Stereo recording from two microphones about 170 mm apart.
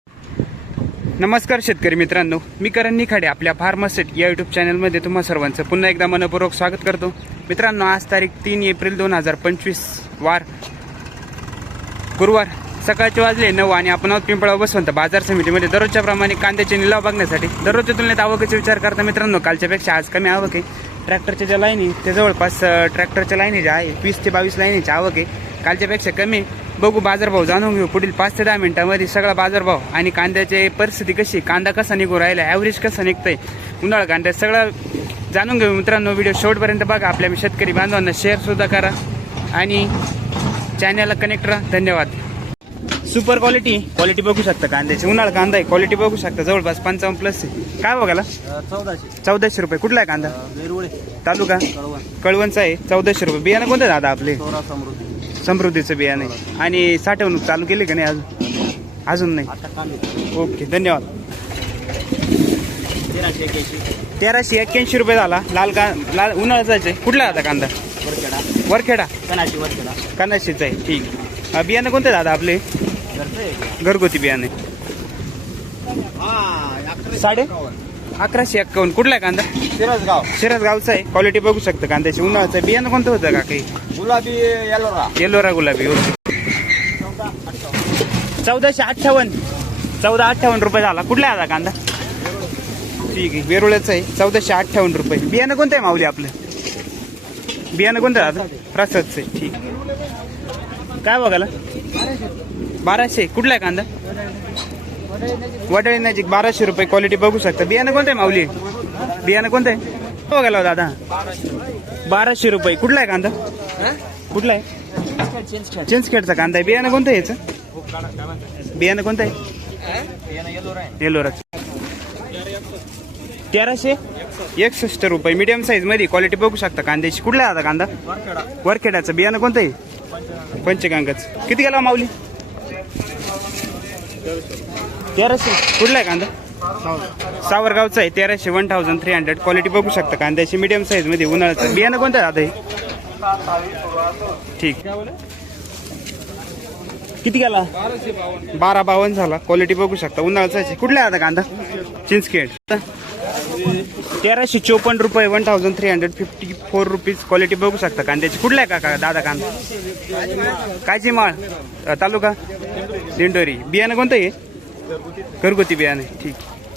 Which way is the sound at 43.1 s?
40° right (ahead or behind).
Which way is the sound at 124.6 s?
5° right (ahead or behind).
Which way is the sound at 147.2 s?
35° right (ahead or behind).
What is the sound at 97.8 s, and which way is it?
Speech, 10° right (ahead or behind).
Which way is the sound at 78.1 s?
20° left (ahead or behind).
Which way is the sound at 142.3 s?
15° right (ahead or behind).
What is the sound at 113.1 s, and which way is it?
Speech, 5° right (ahead or behind).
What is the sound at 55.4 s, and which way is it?
Speech, 15° right (ahead or behind).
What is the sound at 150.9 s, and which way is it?
Speech, 20° right (ahead or behind).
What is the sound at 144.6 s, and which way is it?
Speech, centre (ahead or behind).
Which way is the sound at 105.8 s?
20° right (ahead or behind).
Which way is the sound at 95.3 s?
15° right (ahead or behind).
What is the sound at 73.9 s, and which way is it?
Speech, 10° right (ahead or behind).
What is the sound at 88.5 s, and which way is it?
Speech, 30° right (ahead or behind).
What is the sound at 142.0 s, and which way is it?
Speech, 25° right (ahead or behind).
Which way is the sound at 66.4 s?
10° left (ahead or behind).